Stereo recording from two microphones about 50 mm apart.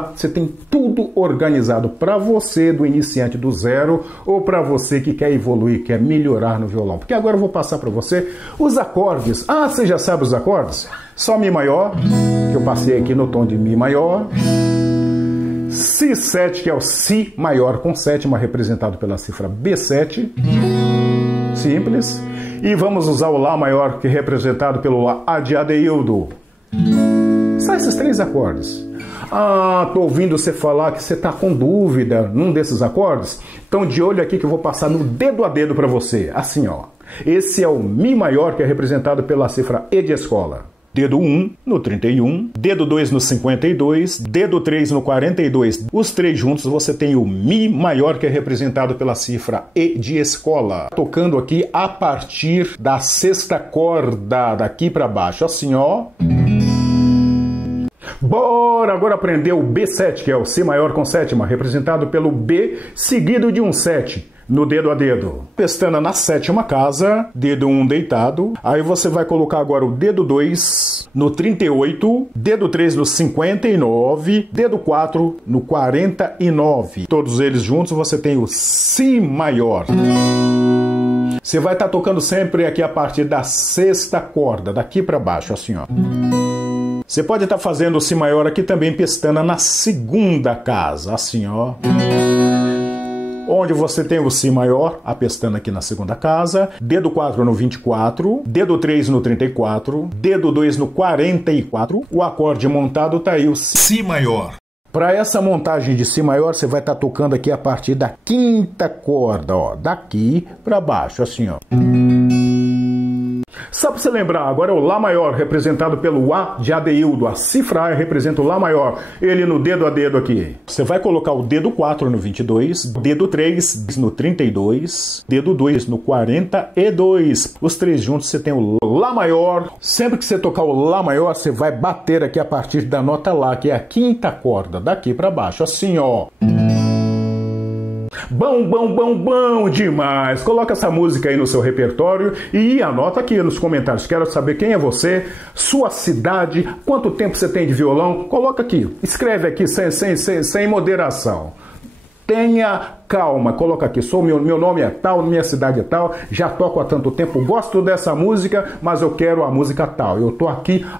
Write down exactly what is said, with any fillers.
Você tem tudo organizado para você, do iniciante do zero, ou para você que quer evoluir, quer melhorar no violão. Porque agora eu vou passar para você os acordes. Ah, você já sabe os acordes? Só Mi maior, que eu passei aqui no tom de Mi maior. Si sete, que é o Si maior com sétima, representado pela cifra B sete. Simples. E vamos usar o Lá maior, que é representado pelo Adiadeildo. São esses três acordes. Ah, tô ouvindo você falar que você tá com dúvida num desses acordes? Então de olho aqui que eu vou passar no dedo a dedo para você. Assim, ó. Esse é o Mi maior, que é representado pela cifra E de escola. Dedo um no trinta e um, dedo dois no cinquenta e dois, dedo três no quarenta e dois. Os três juntos você tem o Mi maior, que é representado pela cifra E de escola. Tocando aqui a partir da sexta corda, daqui para baixo. Assim, ó. Bora agora aprender o B sete, que é o Si maior com sétima, representado pelo B seguido de um sete, no dedo a dedo. Pestana na sétima casa, dedo um deitado. Aí você vai colocar agora o dedo dois no trinta e oito, dedo três no cinquenta e nove, dedo quatro no quarenta e nove. Todos eles juntos você tem o Si maior. Você vai estar tocando sempre aqui a partir da sexta corda, daqui para baixo, assim, ó. Você pode estar fazendo o Si maior aqui também pestana na segunda casa, assim, ó. Onde você tem o Si maior, a pestana aqui na segunda casa, dedo quatro no vinte e quatro, dedo três no trinta e quatro, dedo dois no quarenta e quatro, o acorde montado tá aí o Si maior. Para essa montagem de Si maior, você vai estar tocando aqui a partir da quinta corda, ó, daqui para baixo, assim, ó. Só para você lembrar, agora é o Lá maior, representado pelo A de Adeildo. A cifra A representa o Lá maior, ele no dedo a dedo aqui. Você vai colocar o dedo quatro no vinte e dois, dedo três no trinta e dois, dedo dois no quarenta e dois. Os três juntos você tem o Lá maior. Sempre que você tocar o Lá maior, você vai bater aqui a partir da nota Lá, que é a quinta corda, daqui para baixo, assim, ó. Bom, bom, bom, bom demais! Coloca essa música aí no seu repertório e anota aqui nos comentários. Quero saber quem é você, sua cidade, quanto tempo você tem de violão. Coloca aqui, escreve aqui sem, sem, sem, sem moderação. Tenha calma, coloca aqui, sou meu, meu nome é tal, minha cidade é tal, já toco há tanto tempo, gosto dessa música, mas eu quero a música tal. Eu tô aqui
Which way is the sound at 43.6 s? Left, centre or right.
Centre.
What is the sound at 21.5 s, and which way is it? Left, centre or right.
Speech, right.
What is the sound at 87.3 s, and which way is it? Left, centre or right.
Speech, centre.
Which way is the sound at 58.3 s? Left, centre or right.
Right.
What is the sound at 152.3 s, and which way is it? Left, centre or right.
Speech, centre.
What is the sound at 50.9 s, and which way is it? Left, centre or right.
Speech, right.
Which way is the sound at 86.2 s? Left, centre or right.
Right.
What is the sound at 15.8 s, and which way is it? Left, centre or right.
Speech, right.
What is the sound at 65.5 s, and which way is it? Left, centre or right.
Speech, centre.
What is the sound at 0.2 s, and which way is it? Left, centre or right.
Speech, right.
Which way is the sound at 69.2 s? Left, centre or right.
Right.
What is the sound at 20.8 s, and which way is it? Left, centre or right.
Music, centre.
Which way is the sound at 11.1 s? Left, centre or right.
Right.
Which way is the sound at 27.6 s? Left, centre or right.
Right.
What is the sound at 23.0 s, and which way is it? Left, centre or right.
Speech, right.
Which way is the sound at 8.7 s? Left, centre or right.
Right.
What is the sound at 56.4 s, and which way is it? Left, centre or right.
Music, right.